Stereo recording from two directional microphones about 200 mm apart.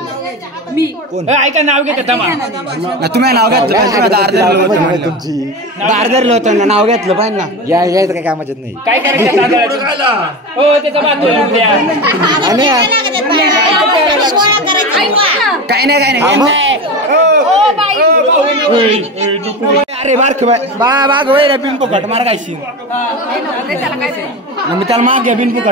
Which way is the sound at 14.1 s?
20° right (ahead or behind).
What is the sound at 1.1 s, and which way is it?
A man's voice, 35° right (ahead or behind).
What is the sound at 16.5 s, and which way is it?
Chatter, 65° right (ahead or behind).